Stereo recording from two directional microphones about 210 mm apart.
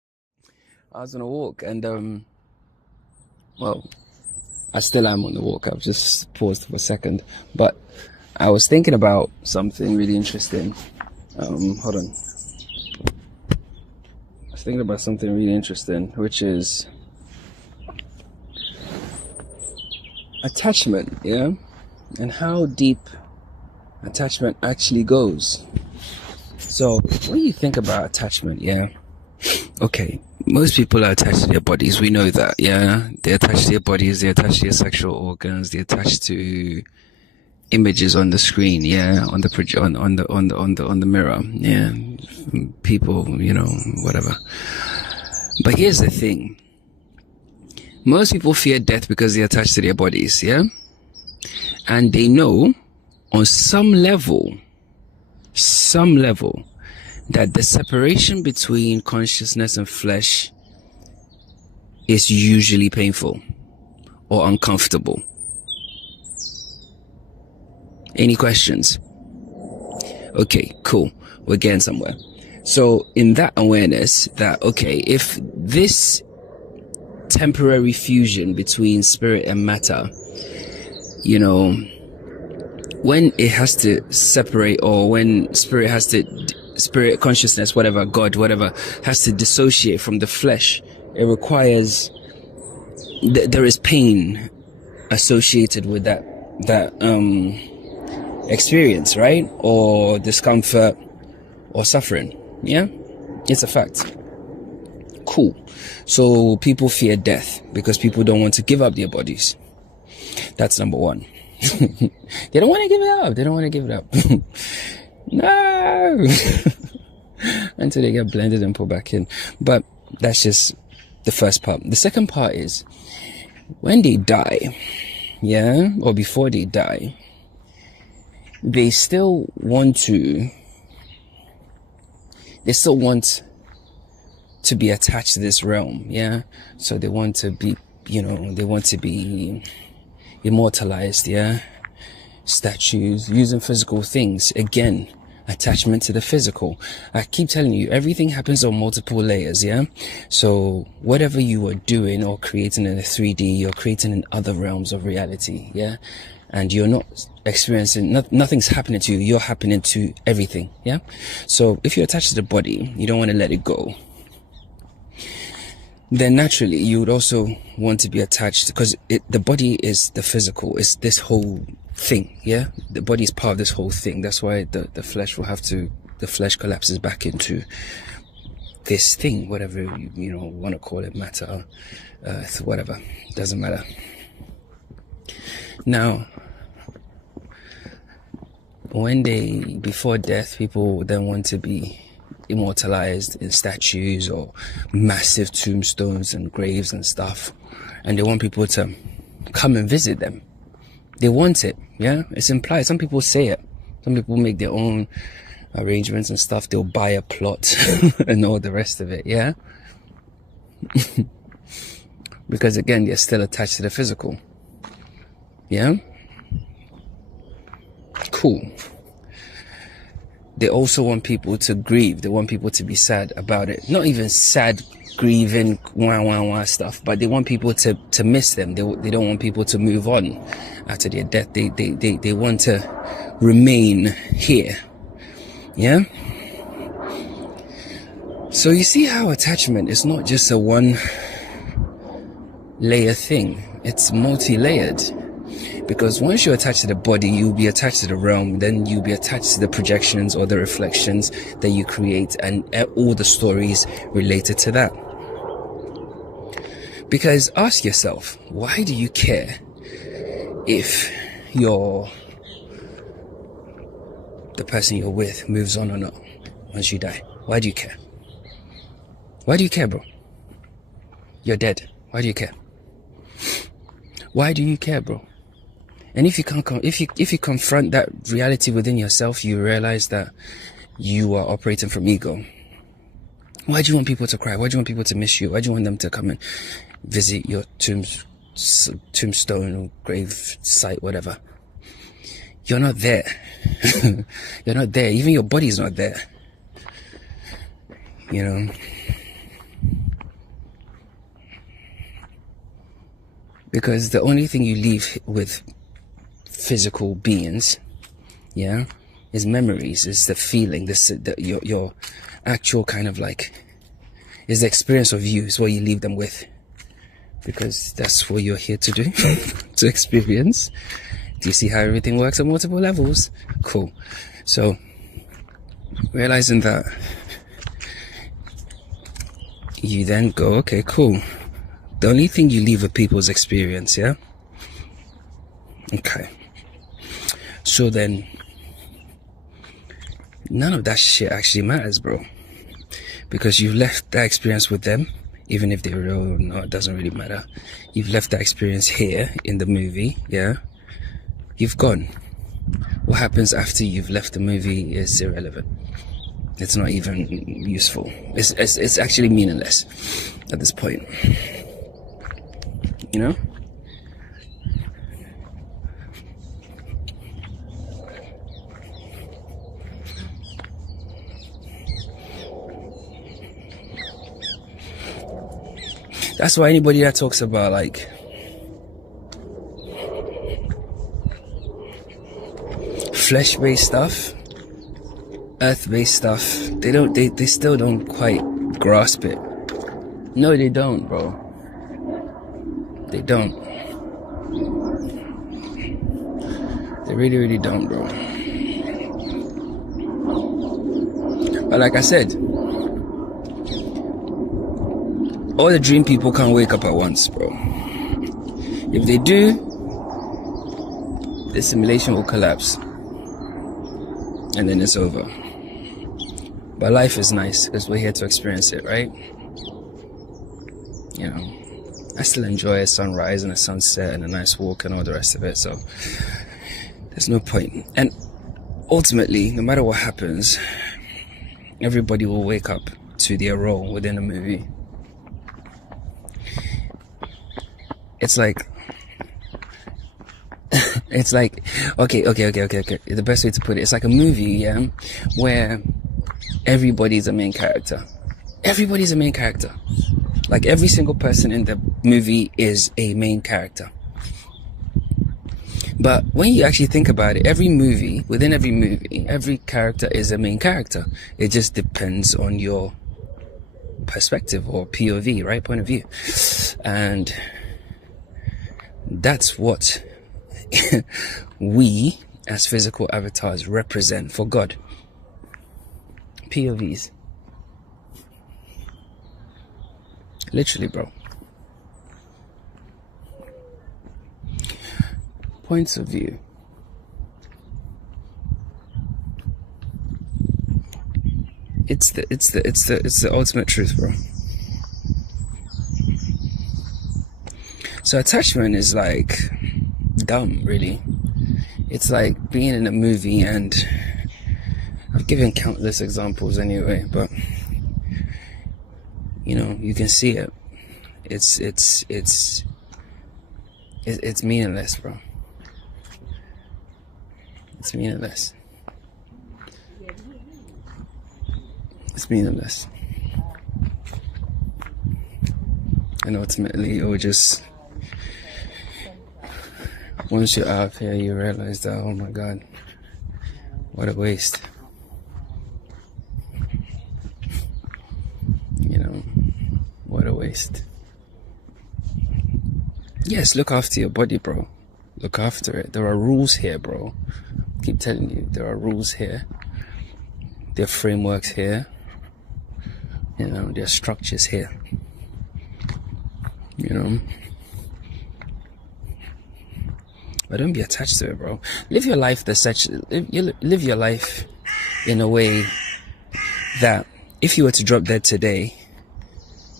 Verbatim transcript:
I was on a walk and, um, well, I still am on the walk. I've just paused for a second, but I was thinking about something really interesting. Um, hold on. I was thinking about something really interesting, which is attachment, yeah? And how deep attachment actually goes. So, when you think about attachment, yeah? Okay, most people are attached to their bodies. We know that, yeah? They're attached to their bodies, they're attached to their sexual organs, they're attached to images on the screen, yeah? On the, on, on the, on the, on the, on the mirror, yeah? People, you know, whatever. But here's the thing. Most people fear death because they're attached to their bodies, yeah? And they know on some level, some level, that the separation between consciousness and flesh is usually painful or uncomfortable. Any questions? Okay, cool. We're getting somewhere. So in that awareness that, okay, if this temporary fusion between spirit and matter, you know, when it has to separate, or when spirit has to spirit, consciousness, whatever, God, whatever, has to dissociate from the flesh, it requires, th there is pain associated with that, that, um, experience, right? Or discomfort or suffering. Yeah? It's a fact. Cool. So people fear death because people don't want to give up their bodies. That's number one. They don't want to give it up. They don't want to give it up. No. Until they get blended and put back in. But that's just the first part. The second part is when they die, yeah, or before they die, they still want to they still want to be attached to this realm, yeah? So they want to be, you know, they want to be immortalized, yeah? Statues, using physical things. Again, attachment to the physical. I keep telling you, everything happens on multiple layers, yeah? So whatever you are doing or creating in a three D, you're creating in other realms of reality, yeah? And you're not experiencing, no, nothing's happening to you, you're happening to everything, yeah? So if you're attached to the body, you don't want to let it go. then naturally you would also want to be attached, because it, the body is the physical, it's this whole thing. Yeah, the body is part of this whole thing. That's why the the flesh will have to the flesh collapses back into this thing, whatever you, you know want to call it, matter, earth, whatever, doesn't matter. Now when they, before death, people then want to be immortalized in statues or massive tombstones and graves and stuff, and they want people to come and visit them. They want it, yeah, it's implied. Some people say it, some people make their own arrangements and stuff. They'll buy a plot and all the rest of it, yeah. Because again, they're still attached to the physical. Yeah, cool. They also want people to grieve. They want people to be sad about it. Not even sad, grieving, wah wah wah stuff, but they want people to to miss them. They they don't want people to move on after their death. They they they they want to remain here. Yeah. So you see how attachment is not just a one layer thing. It's multi-layered. Because once you're attached to the body, you'll be attached to the realm, then you'll be attached to the projections or the reflections that you create and all the stories related to that. Because ask yourself, why do you care if your the person you're with moves on or not once you die? Why do you care? Why do you care, bro? You're dead. Why do you care? Why do you care, bro? And if you can't, if you if you confront that reality within yourself, you realize that you are operating from ego. Why do you want people to cry? Why do you want people to miss you? Why do you want them to come and visit your tombs, tombstone or grave site, whatever? You're not there. You're not there. Even your body's not there. You know. Because the only thing you leave with physical beings, yeah, is memories, is the feeling, this the, your your actual kind of like, is the experience of you is what you leave them with, because that's what you're here to do, to experience. Do you see how everything works on multiple levels? Cool. So realizing that, you then go, okay, cool. The only thing you leave with people is experience, yeah? Okay. So then, none of that shit actually matters, bro. Because you've left that experience with them, even if they're real or not, it doesn't really matter. You've left that experience here in the movie, yeah? You've gone. What happens after you've left the movie is irrelevant. It's not even useful. It's, it's, it's actually meaningless at this point. You know? That's why anybody that talks about like flesh-based stuff, earth-based stuff, they don't, they, they still don't quite grasp it. No, they don't, bro. They don't. They really, really don't, bro. But like I said, all the dream people can't wake up at once, bro. If they do, the simulation will collapse. And then it's over. But life is nice because we're here to experience it, right? You know, I still enjoy a sunrise and a sunset and a nice walk and all the rest of it. So there's no point. And ultimately, no matter what happens, everybody will wake up to their role within the movie. It's like, it's like, okay, okay, okay, okay, okay. The best way to put it, it's like a movie, yeah, where everybody's a main character. Everybody's a main character. Like every single person in the movie is a main character. But when you actually think about it, every movie, within every movie, every character is a main character. It just depends on your perspective or P O V, right? Point of view. And that's what we as physical avatars represent for God. P O Vs. Literally, bro. Points of view. It's the it's the it's the it's the ultimate truth, bro. So attachment is like dumb, really. It's like being in a movie, and I've given countless examples anyway, but you know, you can see it. It's it's it's it's, it's meaningless, bro. It's meaningless. It's meaningless. And ultimately, it will just, once you're out here, you realize that, oh my God, what a waste. You know, what a waste. Yes, look after your body, bro. Look after it. There are rules here, bro. I keep telling you, there are rules here. There are frameworks here. You know, there are structures here. You know, but don't be attached to it, bro. Live your life the such live, live your life in a way that if you were to drop dead today,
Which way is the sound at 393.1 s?
55° left (ahead or behind).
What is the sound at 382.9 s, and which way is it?
Speech, 60° left (ahead or behind).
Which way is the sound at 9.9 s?
5° left (ahead or behind).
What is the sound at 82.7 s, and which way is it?
Speech, 45° left (ahead or behind).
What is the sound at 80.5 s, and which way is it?
Bird, 45° left (ahead or behind).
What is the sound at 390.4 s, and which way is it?
Speech, 55° left (ahead or behind).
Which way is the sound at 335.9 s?
55° left (ahead or behind).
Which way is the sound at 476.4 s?
55° left (ahead or behind).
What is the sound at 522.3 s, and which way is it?
Speech, 60° left (ahead or behind).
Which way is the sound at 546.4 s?
60° left (ahead or behind).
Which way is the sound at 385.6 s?
60° left (ahead or behind).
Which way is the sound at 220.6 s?
55° left (ahead or behind).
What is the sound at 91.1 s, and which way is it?
Speech, 30° left (ahead or behind).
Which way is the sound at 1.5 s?
30° left (ahead or behind).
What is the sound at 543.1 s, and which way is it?
Speech, 60° left (ahead or behind).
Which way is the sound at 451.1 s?
55° left (ahead or behind).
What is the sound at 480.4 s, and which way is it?
Speech, 60° left (ahead or behind).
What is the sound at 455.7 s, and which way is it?
Speech, 60° left (ahead or behind).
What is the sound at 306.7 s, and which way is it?
Speech, 35° left (ahead or behind).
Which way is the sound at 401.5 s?
60° left (ahead or behind).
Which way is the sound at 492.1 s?
45° left (ahead or behind).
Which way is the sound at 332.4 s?
60° left (ahead or behind).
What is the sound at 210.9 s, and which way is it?
Speech, 50° left (ahead or behind).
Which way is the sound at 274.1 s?
55° left (ahead or behind).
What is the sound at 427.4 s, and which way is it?
Speech, 55° left (ahead or behind).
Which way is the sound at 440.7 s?
60° left (ahead or behind).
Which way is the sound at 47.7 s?
55° left (ahead or behind).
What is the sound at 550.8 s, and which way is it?
Speech, 55° left (ahead or behind).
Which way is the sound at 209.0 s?
50° left (ahead or behind).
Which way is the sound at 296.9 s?
55° left (ahead or behind).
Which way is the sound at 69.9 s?
45° left (ahead or behind).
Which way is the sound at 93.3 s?
45° left (ahead or behind).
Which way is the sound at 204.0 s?
50° left (ahead or behind).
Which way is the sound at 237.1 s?
55° left (ahead or behind).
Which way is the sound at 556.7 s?
60° left (ahead or behind).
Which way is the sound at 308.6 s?
50° left (ahead or behind).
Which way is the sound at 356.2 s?
60° left (ahead or behind).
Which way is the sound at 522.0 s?
60° left (ahead or behind).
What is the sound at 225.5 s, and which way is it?
Speech, 45° left (ahead or behind).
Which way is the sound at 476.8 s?
45° left (ahead or behind).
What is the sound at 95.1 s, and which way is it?
Speech, 45° left (ahead or behind).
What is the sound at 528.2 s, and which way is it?
Beatboxing, 60° left (ahead or behind).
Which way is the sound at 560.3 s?
60° left (ahead or behind).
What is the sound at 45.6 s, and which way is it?
Speech, 55° left (ahead or behind).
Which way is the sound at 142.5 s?
55° left (ahead or behind).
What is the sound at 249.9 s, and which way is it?
Speech, 45° left (ahead or behind).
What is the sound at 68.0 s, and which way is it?
Speech, 50° left (ahead or behind).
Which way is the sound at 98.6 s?
45° left (ahead or behind).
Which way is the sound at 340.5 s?
60° left (ahead or behind).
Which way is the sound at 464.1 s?
55° left (ahead or behind).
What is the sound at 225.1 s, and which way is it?
Speech, 35° left (ahead or behind).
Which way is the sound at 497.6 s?
60° left (ahead or behind).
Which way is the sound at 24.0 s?
20° right (ahead or behind).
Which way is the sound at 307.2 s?
45° left (ahead or behind).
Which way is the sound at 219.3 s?
55° left (ahead or behind).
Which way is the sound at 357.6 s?
45° left (ahead or behind).